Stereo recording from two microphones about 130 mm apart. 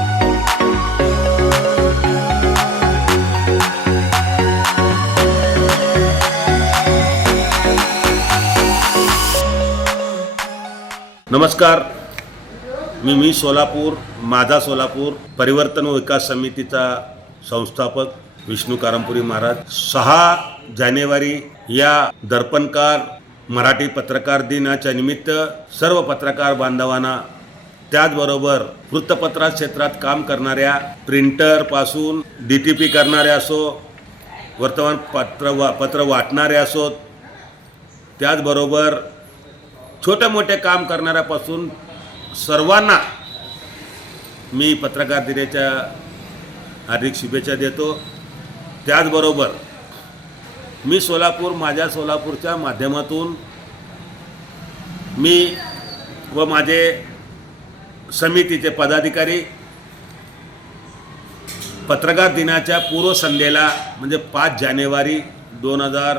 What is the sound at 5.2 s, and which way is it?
Music, centre (ahead or behind).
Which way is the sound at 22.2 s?
20° right (ahead or behind).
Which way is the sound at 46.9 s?
25° right (ahead or behind).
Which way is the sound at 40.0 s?
20° right (ahead or behind).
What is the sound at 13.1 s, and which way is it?
A man's voice, 30° right (ahead or behind).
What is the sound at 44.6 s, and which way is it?
A man's voice, 25° right (ahead or behind).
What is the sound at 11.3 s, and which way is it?
A man's voice, 30° right (ahead or behind).